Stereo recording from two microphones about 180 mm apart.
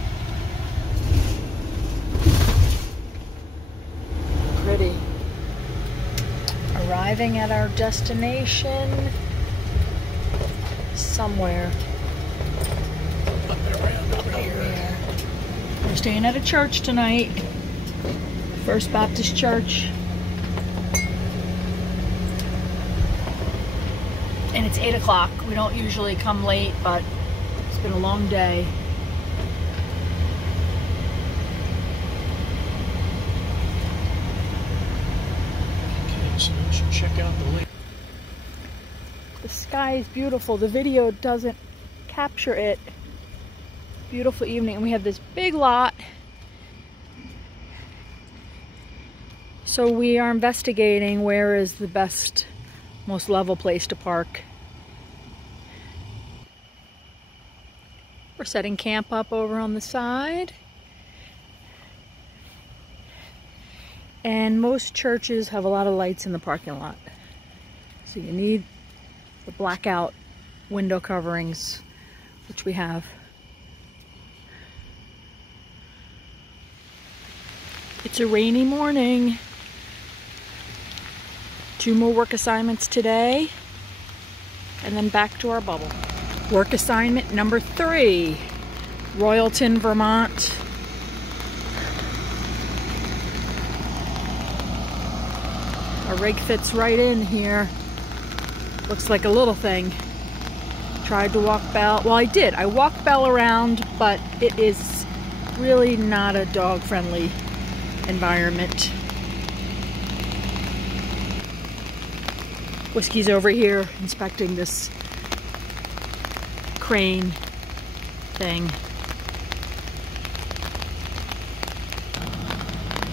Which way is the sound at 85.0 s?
5° right (ahead or behind).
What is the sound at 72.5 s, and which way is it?
Speech, 10° right (ahead or behind).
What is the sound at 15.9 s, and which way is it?
Speech, 5° left (ahead or behind).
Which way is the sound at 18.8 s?
Centre (ahead or behind).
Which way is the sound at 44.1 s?
10° left (ahead or behind).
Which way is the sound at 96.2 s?
10° right (ahead or behind).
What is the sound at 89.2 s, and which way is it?
Speech, centre (ahead or behind).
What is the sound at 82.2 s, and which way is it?
Speech, 10° right (ahead or behind).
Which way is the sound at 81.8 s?
15° right (ahead or behind).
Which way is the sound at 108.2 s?
5° right (ahead or behind).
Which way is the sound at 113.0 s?
10° right (ahead or behind).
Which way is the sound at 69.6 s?
10° right (ahead or behind).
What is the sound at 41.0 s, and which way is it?
Speech, 20° left (ahead or behind).